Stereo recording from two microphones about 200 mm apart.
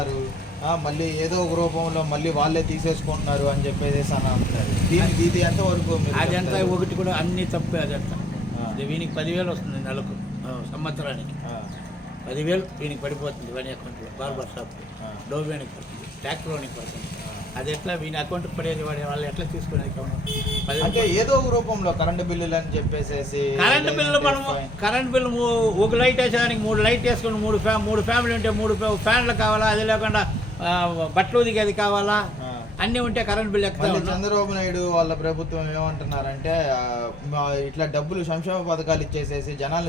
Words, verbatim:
మళ్ళీ ఏదో ఒక రూపంలో మళ్ళీ వాళ్ళే తీసేసుకుంటున్నారు అని చెప్పేసి అని అంటున్నారు. దీనికి ఇది ఎంతవరకు అదంతా ఒకటి కూడా అన్ని తప్పే. అదంతా వీనికి పదివేలు వస్తుంది నెలకు సంవత్సరానికి, పదివేలు వీనికి పడిపోతుంది వాని అకౌంట్లో. బార్బర్ షాప్ డోబేనికి పడుతుంది, ట్యాక్టర్లోనికి పడుతుంది. అది ఎట్లా వీని అకౌంట్కి పడేది వాడి వాళ్ళు ఎట్లా తీసుకునేది? అంటే ఏదో ఒక రూపంలో కరెంటు బిల్లులు అని చెప్పేసి కరెంటు బిల్లు మనం కరెంటు బిల్లు ఒక లైట్ వేసేదానికి మూడు లైట్ వేసుకుని మూడు ఫ్యా మూడు ఫ్యామిలీ ఉంటే మూడు ఫ్యాన్లు కావాలా, అది లేకుండా బట్టలు దిగేది కావాలా, అన్నీ ఉంటే కరెంట్ బిల్ ఎక్కువ. చంద్రబాబు నాయుడు వాళ్ళ ప్రభుత్వం ఏమంటున్నారంటే ఇట్లా డబ్బులు సంక్షేమ పథకాలు ఇచ్చేసేసి జనాలు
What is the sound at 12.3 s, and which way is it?
A man's voice, 5° left (ahead or behind).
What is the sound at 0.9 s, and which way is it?
Speech, 30° left (ahead or behind).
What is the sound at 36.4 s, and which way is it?
A man's voice, 35° left (ahead or behind).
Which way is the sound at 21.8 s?
30° left (ahead or behind).